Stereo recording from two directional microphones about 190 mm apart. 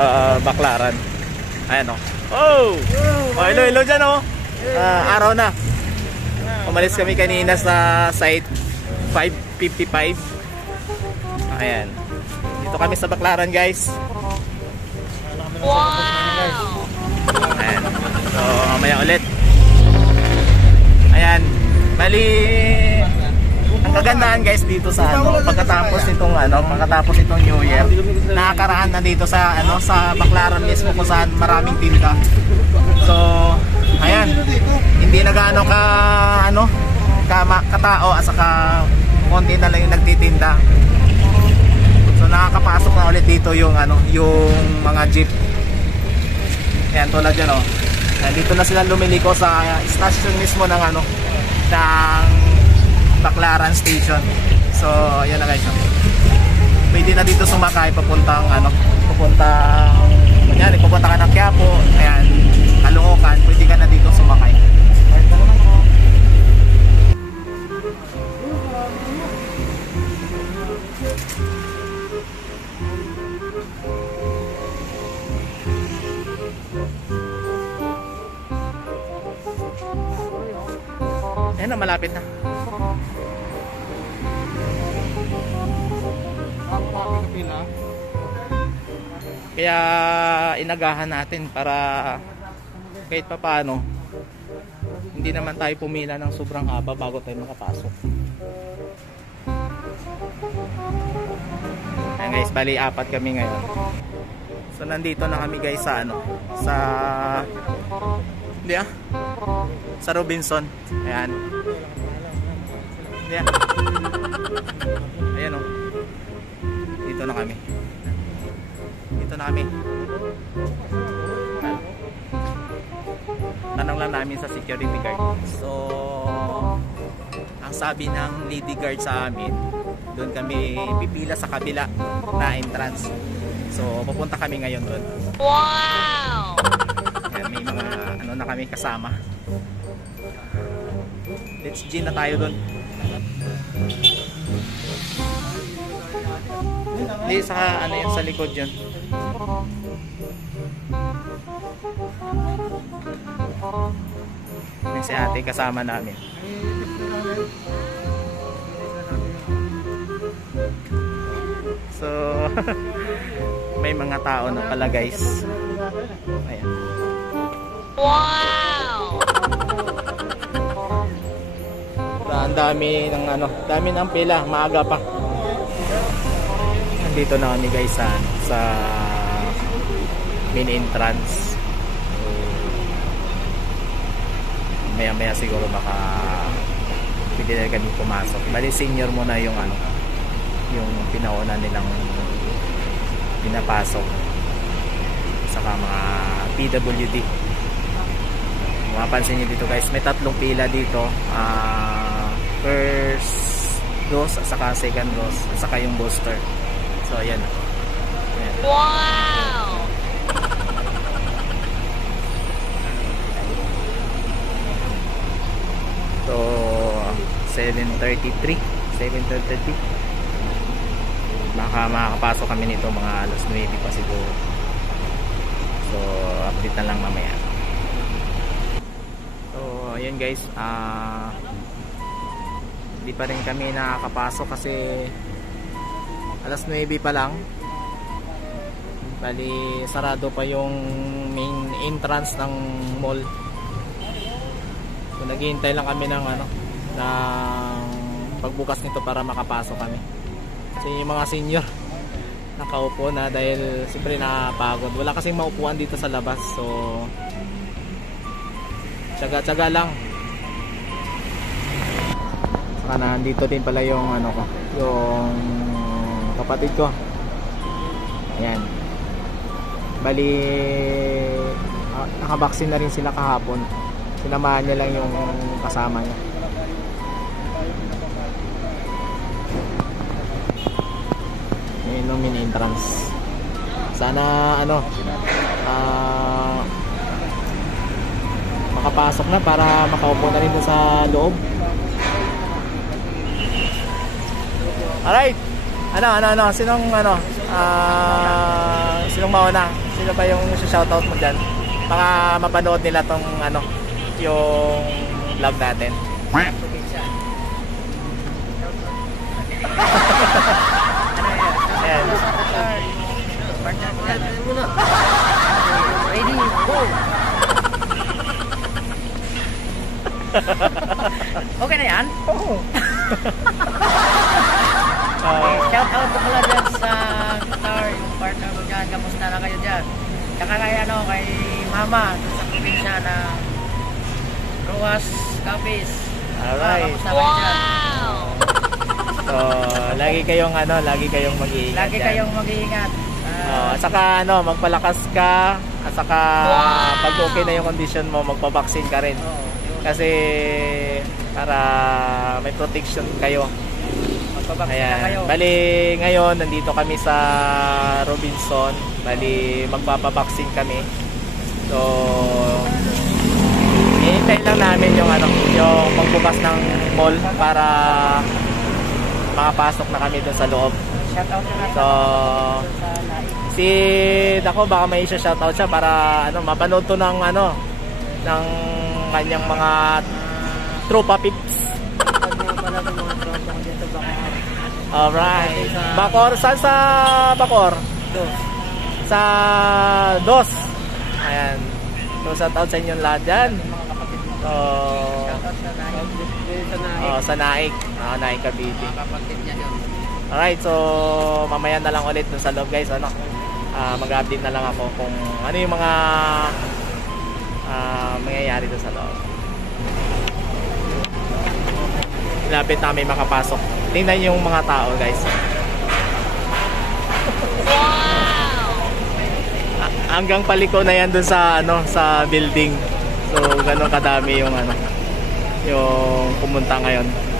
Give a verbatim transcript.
uh, Baclaran. Ayan o. Oh! Oh, hello, hello dyan o. Uh, araw na. Umalis kami kanina sa site five fifty-five. Ayan. Dito kami sa Baclaran, guys. Wow! Ayan. So, mamaya ulit. Ayan. Bali, ang kagandahan guys dito sa ano, pagkatapos nitong ano, pagkatapos nitong New Year, nakakaraan na dito sa ano, sa Baclaran mismo kung saan maraming tinda. So, ayan. Hindi na gaano ka ano, ka katao at saka konti na lang yung nagtitinda. So, nakakapasok na ulit dito yung ano, yung mga jeep. Ayan, tulad yan oh. Dito na sila lumiliko sa uh, station mismo ng ano, ng Baclaran Station. So, ayan na guys. Pwede na dito sumakay papuntang ano, papuntang yan, pupunta ka ng Quiapo, ayan, Caloocan, pwede ka na dito sumakay. Ayan na, malapit na. Kaya inagahan natin para kahit pa paano hindi naman tayo pumila ng sobrang haba bago tayo makapasok. Ayan guys, bali apat kami ngayon. So nandito na kami guys sa ano, sa hindi ah sa Robinson. Ayan. Hindi ah. Ayan oh. Dito na kami. Dito na kami. Tanong lang namin sa security guard. So, ang sabi ng lady guard sa amin, doon kami pipila sa kabila na entrance. So, pupunta kami ngayon doon. Wow! Ayan, may mga ano na kami kasama. Let's G na tayo doon. Hindi, sa ano yun, sa likod yun. May si ate kasama namin. So, may mga tao na pala guys. Ayan. Wow! Ang dami ng ano, dami ng pila, maaga pa. Dito na kami guys sa, sa main entrance. So, maya maya siguro baka pwede na kami pumasok. Bali senior muna yung ano, yung pinauna nilang pinapasok. Saka mga P W D. Mapansin nyo dito guys, may tatlong pila dito. Uh, first dose, saka second dose, saka yung booster. So, ayan. Ayan. Wow! So, seven thirty-three. seven thirty. Baka makakapasok kami nito mga alas nuwebe pa siguro. So, update na lang mamaya. So ayan guys, ah uh, hindi pa rin kami nakakapasok kasi alas nuwebe pa lang. Bali sarado pa yung main entrance ng mall. So naghihintay lang kami ng ano, ng pagbukas nito para makapasok kami. Kasi yung mga senior nakaupo na dahil siyempre napagod. Wala kasing maupuan dito sa labas. So tsaga-tsaga lang. Saka nandito din pala yung ano ko, yung kapatid ko. Ayan. Bali nakabaksin na rin sila kahapon. Sinamahan niya lang yung kasama niya. Ayan yung mini entrance. Sana ano uh, makapasok na para makaupo na rin sa loob. Alright. Ano, ano, ano? Sinong, ano? Uh, sinong mauna? Sino ba yung shoutout mo dyan? Baka mapanood nila tong, ano, yung vlog natin. Ayan. Ready, go! Okay na yan? Oo. Uh, shout out ko pala dyan sa Qatar, yung partner ko dyan. Kamusta na kayo dyan? Saka kay, ano, kay mama doon sa probinsya na Ruas, Capiz. Alright. Uh, wow! So, lagi kayong ano, lagi kayong mag-iingat. Lagi dyan. kayong mag-iingat. Uh, oh, at saka ano, magpalakas ka. At saka wow! Pag okay na yung condition mo, magpabaksin ka rin. Oh, kasi para may protection kayo. Ayan. Bali ngayon nandito kami sa Robinson. Bali magpapabaksin kami. So hinihintay lang namin yung ano, yung pagbukas ng mall para makapasok na kami doon sa loob. So si Dako baka may i-shoutout siya para ano mapanood to ng ano ng kanyang mga tropa pics. Alright. Bacor, saan sa Bacor? Dos. Sa Dos. Ayan. So, shout out sa inyong lahat dyan. So, oh, sa Naik. Ah, Naik Cavite. Alright, so mamaya na lang ulit dun sa loob guys. Ano? Uh, mag-update na lang ako kung ano yung mga uh, mangyayari dun sa loob. Lapit namin makapasok. Tingnan yung mga tao guys. Wow! Hanggang paliko na yan dun sa ano sa building. So gano'n kadami yung ano yung pumunta ngayon.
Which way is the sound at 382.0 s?
Centre (ahead or behind).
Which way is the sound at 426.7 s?
5° left (ahead or behind).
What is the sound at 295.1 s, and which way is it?
Speech, 5° right (ahead or behind).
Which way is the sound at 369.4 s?
10° right (ahead or behind).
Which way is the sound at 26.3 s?
10° left (ahead or behind).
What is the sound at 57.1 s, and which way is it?
Speech, 20° left (ahead or behind).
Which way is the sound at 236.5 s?
15° left (ahead or behind).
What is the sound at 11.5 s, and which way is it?
Music, centre (ahead or behind).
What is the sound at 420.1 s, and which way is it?
Speech, centre (ahead or behind).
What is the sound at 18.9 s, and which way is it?
Speech, centre (ahead or behind).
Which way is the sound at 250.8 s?
30° left (ahead or behind).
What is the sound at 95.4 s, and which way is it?
A man's voice, 20° left (ahead or behind).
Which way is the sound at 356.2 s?
5° right (ahead or behind).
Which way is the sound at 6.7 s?
Centre (ahead or behind).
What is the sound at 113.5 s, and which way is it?
Music, centre (ahead or behind).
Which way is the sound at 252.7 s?
30° left (ahead or behind).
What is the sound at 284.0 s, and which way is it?
Speech, 30° left (ahead or behind).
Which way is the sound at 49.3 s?
10° right (ahead or behind).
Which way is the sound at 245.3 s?
30° left (ahead or behind).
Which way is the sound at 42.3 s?
10° left (ahead or behind).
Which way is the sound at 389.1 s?
10° right (ahead or behind).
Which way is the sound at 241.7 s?
30° left (ahead or behind).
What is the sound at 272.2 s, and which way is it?
Speech, 20° left (ahead or behind).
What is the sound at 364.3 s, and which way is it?
Speech, 5° right (ahead or behind).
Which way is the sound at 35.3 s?
25° left (ahead or behind).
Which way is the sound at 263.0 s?
20° left (ahead or behind).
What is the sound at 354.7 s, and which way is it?
Speech, 5° right (ahead or behind).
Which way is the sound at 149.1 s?
Centre (ahead or behind).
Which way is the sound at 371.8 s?
10° right (ahead or behind).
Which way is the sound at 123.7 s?
5° left (ahead or behind).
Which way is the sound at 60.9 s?
10° left (ahead or behind).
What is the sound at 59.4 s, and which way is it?
Speech, 15° left (ahead or behind).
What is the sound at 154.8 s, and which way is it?
Music, centre (ahead or behind).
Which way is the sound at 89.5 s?
25° left (ahead or behind).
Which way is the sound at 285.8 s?
25° left (ahead or behind).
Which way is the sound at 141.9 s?
Centre (ahead or behind).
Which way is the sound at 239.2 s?
25° left (ahead or behind).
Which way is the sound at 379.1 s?
10° right (ahead or behind).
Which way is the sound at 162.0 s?
15° left (ahead or behind).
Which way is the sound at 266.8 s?
15° left (ahead or behind).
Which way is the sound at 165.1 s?
Centre (ahead or behind).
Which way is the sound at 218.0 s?
10° left (ahead or behind).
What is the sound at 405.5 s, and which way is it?
Speech, 5° right (ahead or behind).